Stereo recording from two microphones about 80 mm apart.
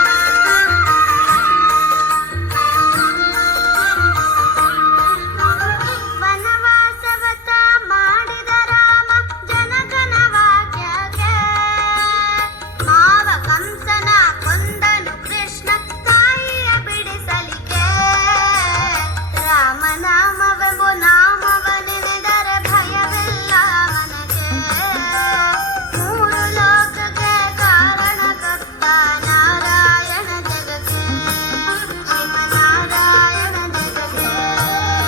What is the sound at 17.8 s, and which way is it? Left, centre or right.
Music, left.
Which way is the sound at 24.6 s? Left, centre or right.
Left.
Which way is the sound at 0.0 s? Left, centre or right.
Left.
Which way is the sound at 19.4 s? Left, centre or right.
Left.